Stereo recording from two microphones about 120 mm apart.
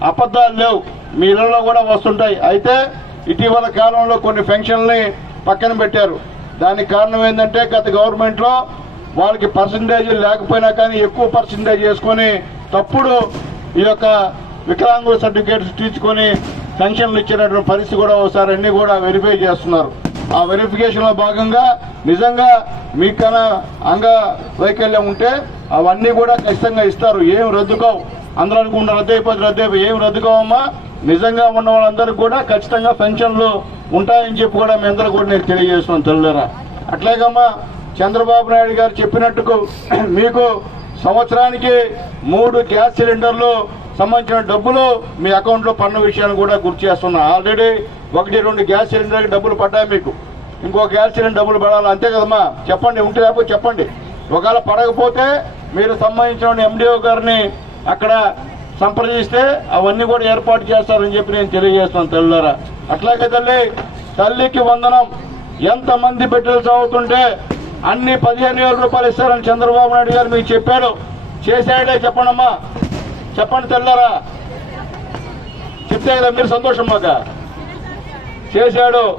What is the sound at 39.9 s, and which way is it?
Speech, 40° left (ahead or behind).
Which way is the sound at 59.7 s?
50° left (ahead or behind).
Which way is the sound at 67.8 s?
50° left (ahead or behind).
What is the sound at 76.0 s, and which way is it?
A man's voice, 50° left (ahead or behind).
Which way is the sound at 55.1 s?
45° left (ahead or behind).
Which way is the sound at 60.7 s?
45° left (ahead or behind).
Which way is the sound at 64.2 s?
45° left (ahead or behind).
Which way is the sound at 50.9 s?
50° left (ahead or behind).